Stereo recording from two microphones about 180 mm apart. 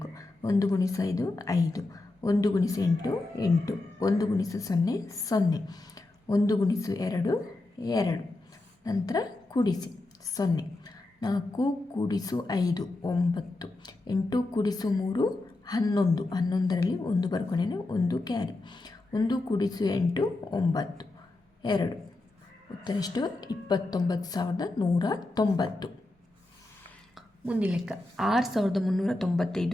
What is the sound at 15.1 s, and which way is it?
A woman's voice, 20° left (ahead or behind).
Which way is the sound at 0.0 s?
20° left (ahead or behind).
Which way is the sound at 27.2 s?
5° right (ahead or behind).